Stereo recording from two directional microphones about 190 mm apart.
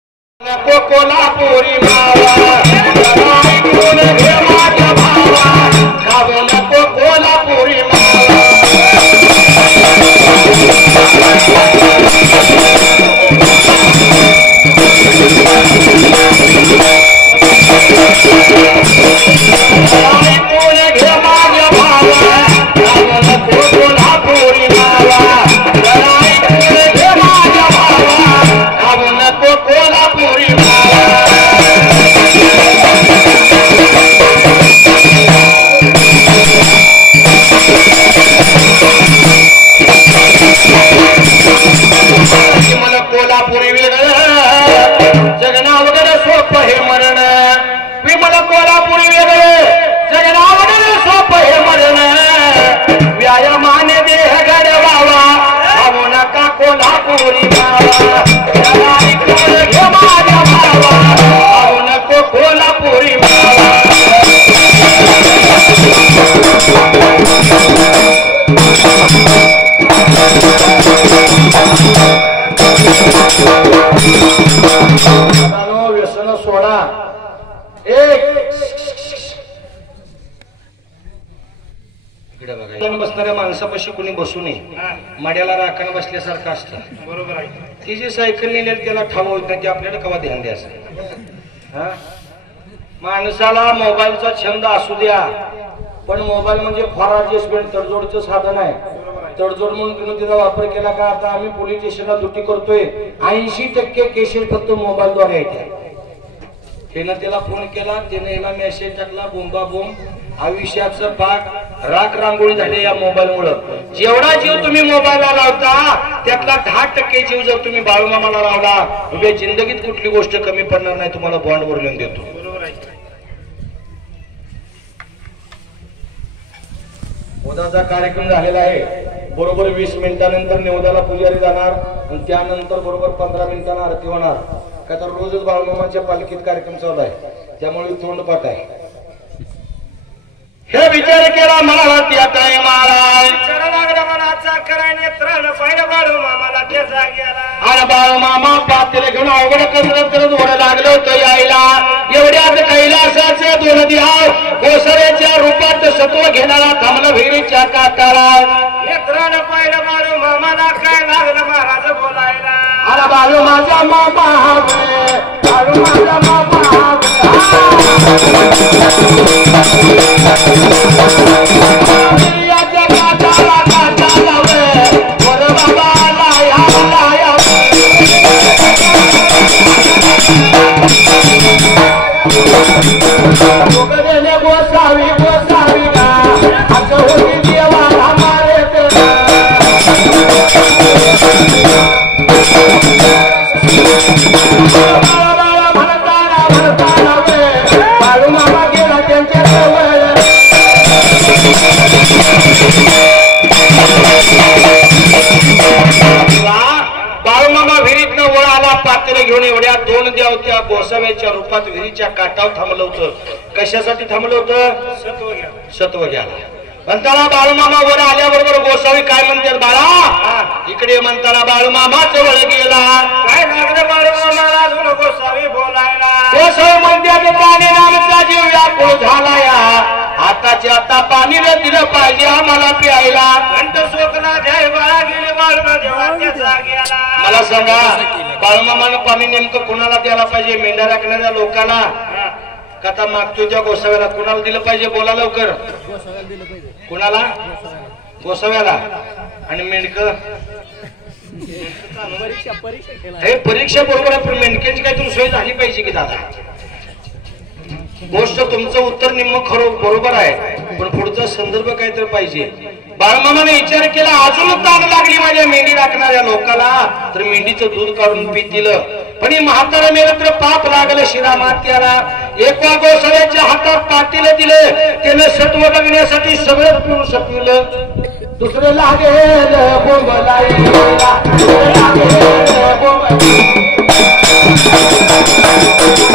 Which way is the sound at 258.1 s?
50° right (ahead or behind).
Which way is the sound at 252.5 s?
35° left (ahead or behind).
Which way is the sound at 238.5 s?
50° right (ahead or behind).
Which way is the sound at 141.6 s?
60° right (ahead or behind).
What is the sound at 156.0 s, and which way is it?
A man's voice, 50° right (ahead or behind).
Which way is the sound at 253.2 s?
45° right (ahead or behind).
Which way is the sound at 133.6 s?
40° right (ahead or behind).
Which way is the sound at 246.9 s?
50° right (ahead or behind).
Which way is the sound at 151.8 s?
50° right (ahead or behind).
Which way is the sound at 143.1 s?
55° right (ahead or behind).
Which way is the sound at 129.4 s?
40° right (ahead or behind).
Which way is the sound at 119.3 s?
55° right (ahead or behind).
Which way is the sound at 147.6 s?
55° right (ahead or behind).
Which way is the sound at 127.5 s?
60° right (ahead or behind).